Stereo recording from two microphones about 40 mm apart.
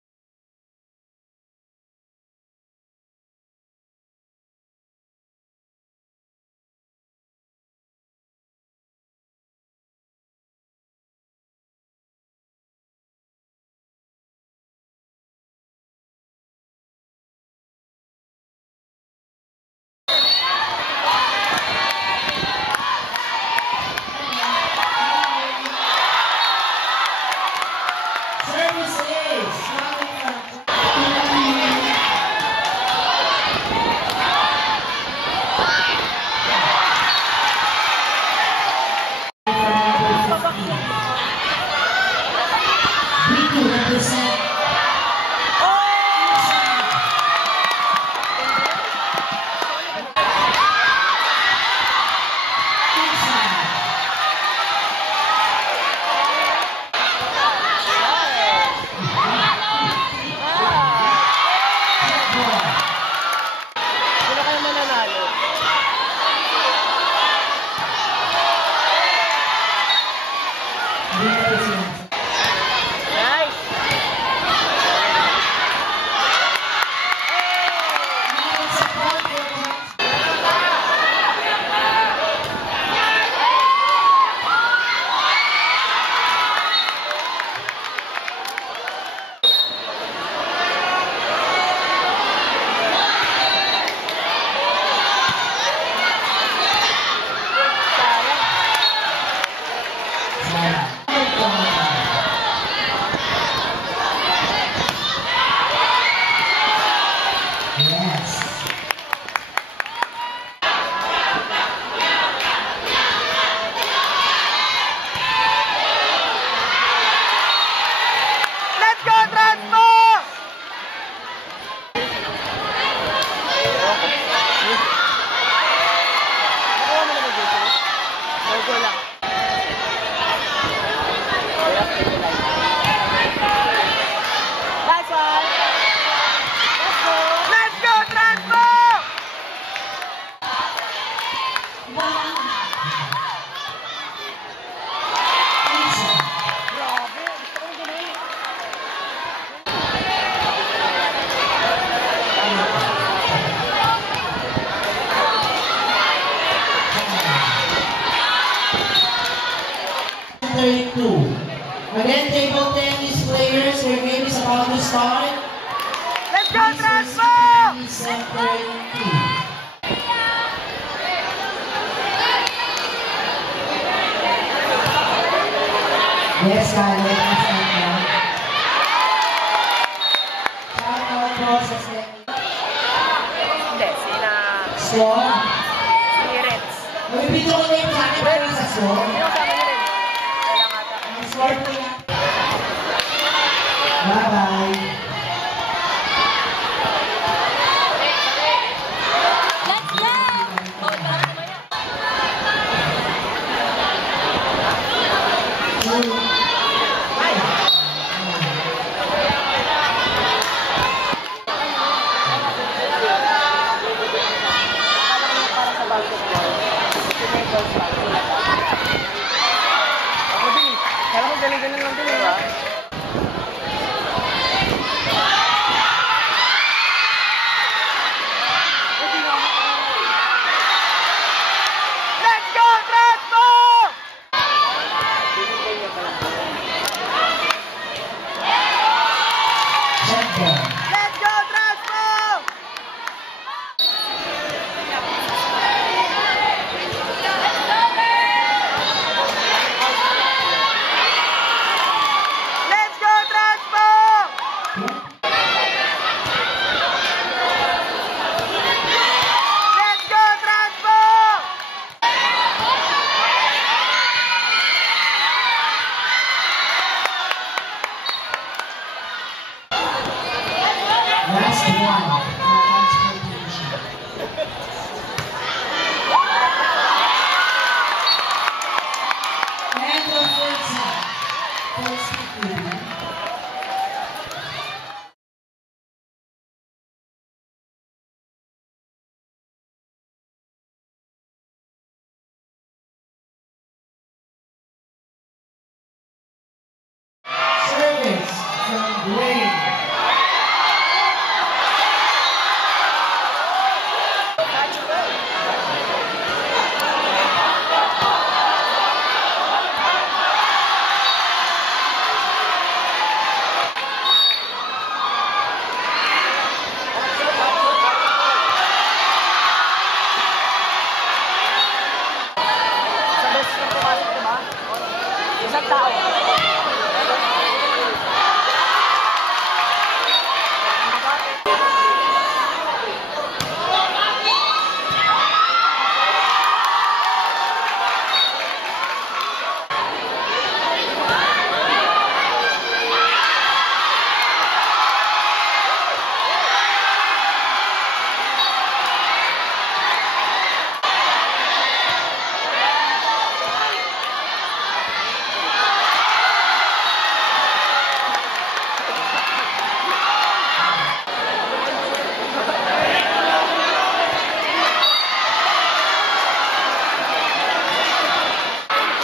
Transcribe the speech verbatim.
thirty-two. Again, table tennis players, your game is about to start. Let's go, Transpo! Set thirty-two. Yes, Scarlett, that's not now. Shout out process it. Hindi, sina... Strong? Si Reds. Magpipito ko na yung sa akin para sa Strong. Hindi ko sa akin rin. Kailang ata. Ang score ko yan. Bye-bye. Let's go! Galing-galing lang din, diba? Let's go, Transpo! Let's go, Transpo! Last one for transportation. And the fourth side, full speed. Service from Wayne. Isang tao.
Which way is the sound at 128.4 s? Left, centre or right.
Centre.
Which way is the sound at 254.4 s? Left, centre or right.
Centre.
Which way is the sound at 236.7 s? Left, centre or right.
Centre.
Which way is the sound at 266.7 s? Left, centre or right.
Right.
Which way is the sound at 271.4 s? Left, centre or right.
Centre.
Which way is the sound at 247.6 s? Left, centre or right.
Centre.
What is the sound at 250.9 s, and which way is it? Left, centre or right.
Crowd, right.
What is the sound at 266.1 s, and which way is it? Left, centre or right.
Crowd, right.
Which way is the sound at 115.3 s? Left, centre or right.
Centre.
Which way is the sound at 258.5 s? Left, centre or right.
Right.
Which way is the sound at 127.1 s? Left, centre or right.
Centre.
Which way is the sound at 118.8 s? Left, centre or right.
Left.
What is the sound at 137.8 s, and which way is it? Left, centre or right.
Music, centre.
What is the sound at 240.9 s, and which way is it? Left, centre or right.
Music, centre.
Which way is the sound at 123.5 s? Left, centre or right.
Right.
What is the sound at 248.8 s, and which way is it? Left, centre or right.
Chatter, right.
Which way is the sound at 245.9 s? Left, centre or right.
Centre.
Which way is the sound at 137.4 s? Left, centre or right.
Centre.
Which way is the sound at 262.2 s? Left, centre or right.
Centre.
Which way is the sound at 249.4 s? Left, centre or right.
Centre.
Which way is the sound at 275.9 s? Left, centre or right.
Right.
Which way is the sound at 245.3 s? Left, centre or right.
Left.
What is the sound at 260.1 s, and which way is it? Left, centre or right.
Music, left.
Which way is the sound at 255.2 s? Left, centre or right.
Centre.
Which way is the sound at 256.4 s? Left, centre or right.
Centre.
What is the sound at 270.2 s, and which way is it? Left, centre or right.
Run, centre.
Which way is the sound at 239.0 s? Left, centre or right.
Right.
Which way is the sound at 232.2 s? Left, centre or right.
Centre.